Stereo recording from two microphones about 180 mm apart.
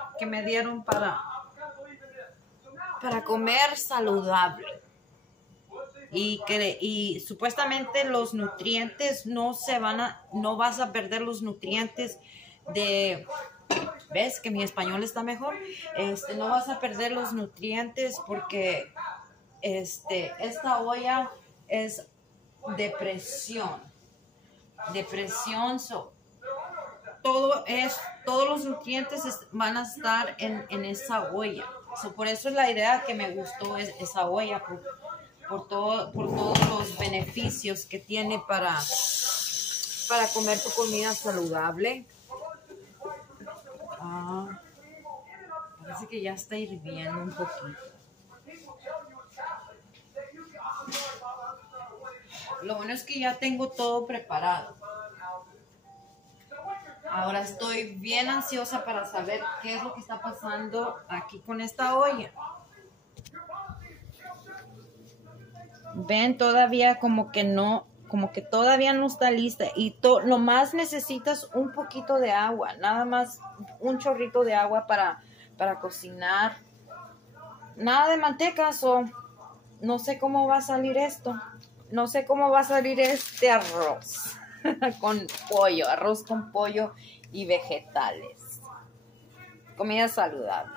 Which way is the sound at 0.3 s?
5° right (ahead or behind).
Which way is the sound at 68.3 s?
30° right (ahead or behind).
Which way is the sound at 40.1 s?
10° right (ahead or behind).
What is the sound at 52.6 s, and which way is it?
A woman's voice, centre (ahead or behind).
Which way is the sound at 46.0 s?
5° right (ahead or behind).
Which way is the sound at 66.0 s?
35° right (ahead or behind).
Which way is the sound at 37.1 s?
5° right (ahead or behind).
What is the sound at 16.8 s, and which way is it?
Speech, 10° right (ahead or behind).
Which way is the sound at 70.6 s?
Centre (ahead or behind).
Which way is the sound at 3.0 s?
10° right (ahead or behind).